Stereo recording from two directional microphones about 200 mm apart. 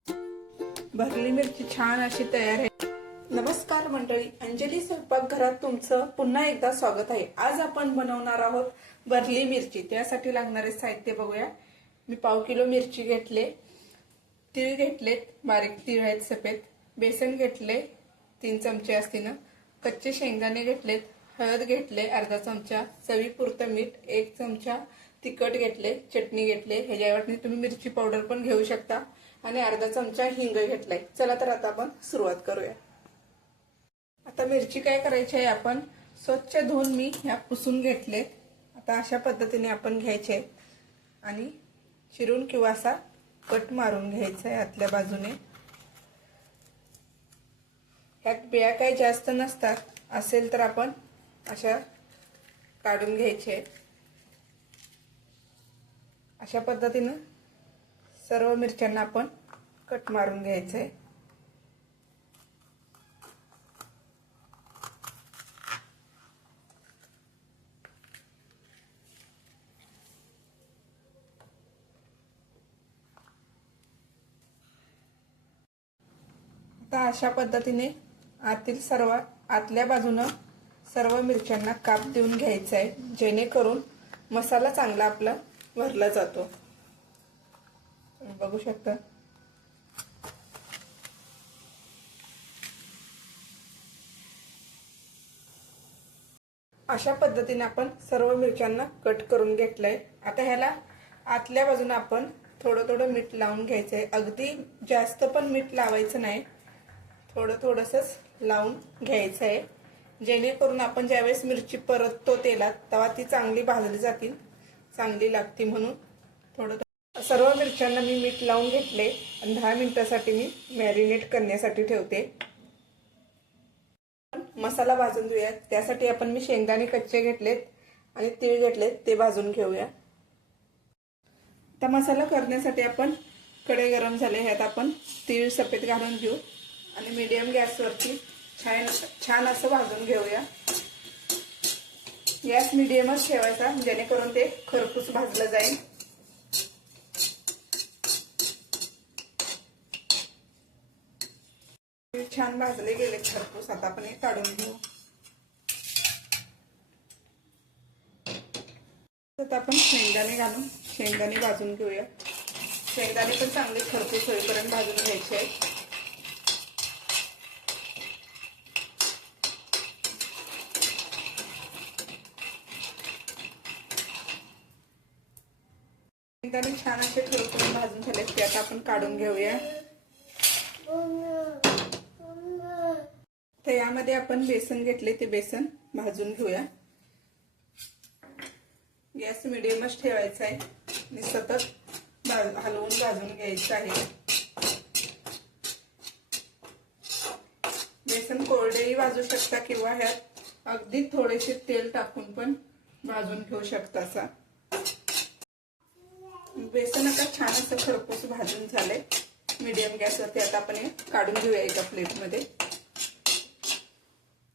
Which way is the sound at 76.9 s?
40° right (ahead or behind).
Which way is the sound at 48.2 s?
40° right (ahead or behind).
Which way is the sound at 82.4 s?
40° right (ahead or behind).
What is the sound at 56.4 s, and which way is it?
A woman's voice, 40° right (ahead or behind).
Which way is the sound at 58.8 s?
45° right (ahead or behind).